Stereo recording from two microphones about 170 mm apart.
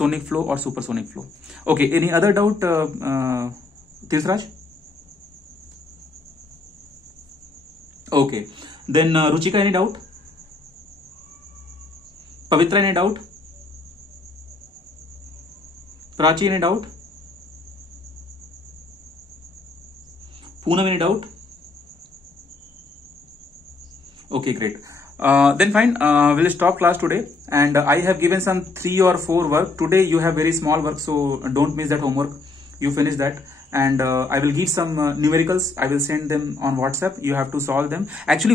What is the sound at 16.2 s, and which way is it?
Speech, 25° right (ahead or behind).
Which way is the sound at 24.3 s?
25° right (ahead or behind).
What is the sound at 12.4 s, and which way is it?
Speech, 25° right (ahead or behind).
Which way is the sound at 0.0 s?
5° right (ahead or behind).